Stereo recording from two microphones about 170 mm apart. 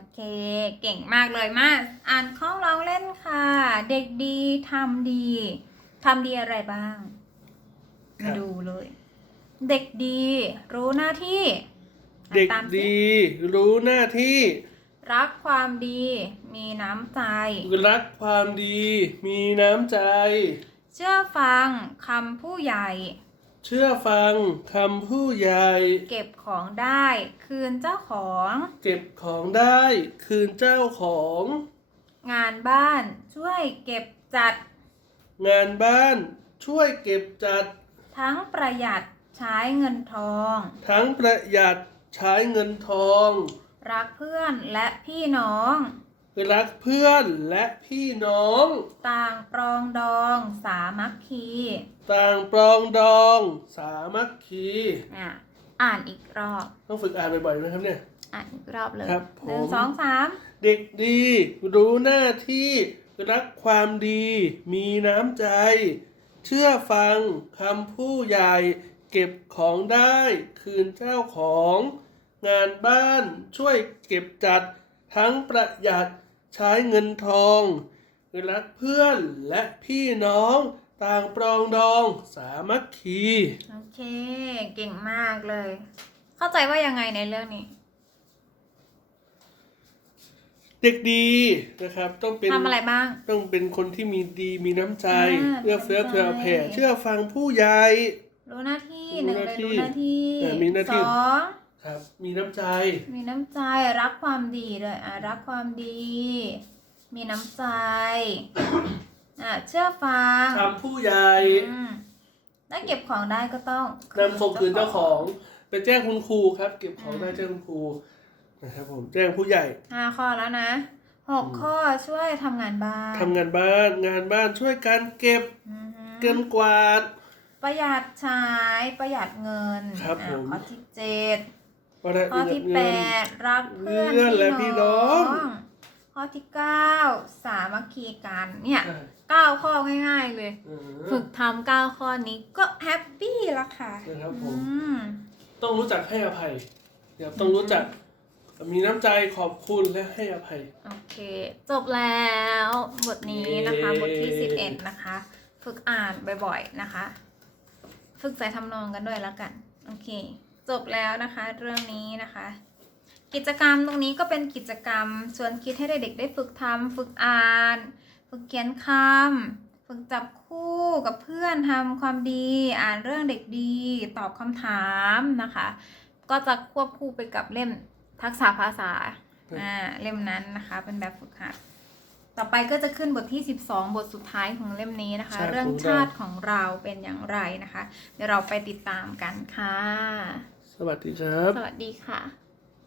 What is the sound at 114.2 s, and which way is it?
Speech, 15° left (ahead or behind).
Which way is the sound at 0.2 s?
10° right (ahead or behind).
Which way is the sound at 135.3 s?
10° right (ahead or behind).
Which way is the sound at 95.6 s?
45° left (ahead or behind).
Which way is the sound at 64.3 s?
35° left (ahead or behind).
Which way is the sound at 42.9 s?
25° left (ahead or behind).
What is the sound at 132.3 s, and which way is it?
Speech, 10° right (ahead or behind).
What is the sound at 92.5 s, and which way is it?
A woman's voice, 5° right (ahead or behind).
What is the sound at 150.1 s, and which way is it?
Speech, 40° left (ahead or behind).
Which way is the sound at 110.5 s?
20° left (ahead or behind).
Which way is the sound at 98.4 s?
15° right (ahead or behind).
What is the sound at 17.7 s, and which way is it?
Speech, 30° left (ahead or behind).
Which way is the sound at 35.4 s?
35° left (ahead or behind).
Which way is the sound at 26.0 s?
10° right (ahead or behind).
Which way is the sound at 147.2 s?
40° left (ahead or behind).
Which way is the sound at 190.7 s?
30° left (ahead or behind).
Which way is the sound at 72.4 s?
30° left (ahead or behind).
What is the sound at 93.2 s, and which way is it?
Speech, 50° left (ahead or behind).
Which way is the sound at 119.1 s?
50° left (ahead or behind).